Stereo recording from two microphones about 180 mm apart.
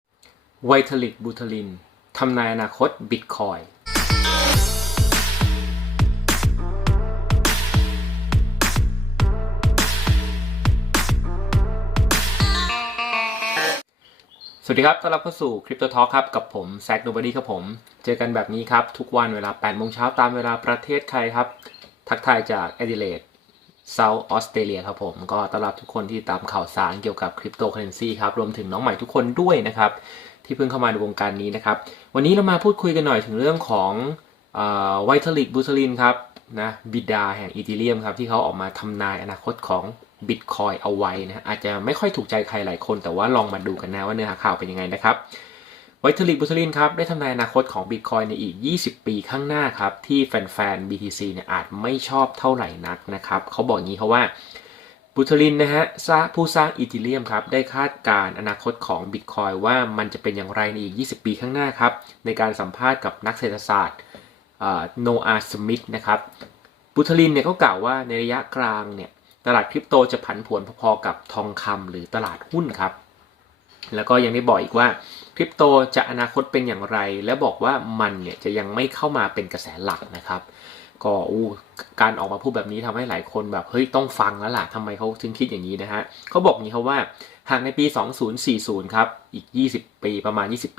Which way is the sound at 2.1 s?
5° right (ahead or behind).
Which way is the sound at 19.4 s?
15° right (ahead or behind).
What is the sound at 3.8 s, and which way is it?
Music, centre (ahead or behind).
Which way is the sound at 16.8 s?
20° right (ahead or behind).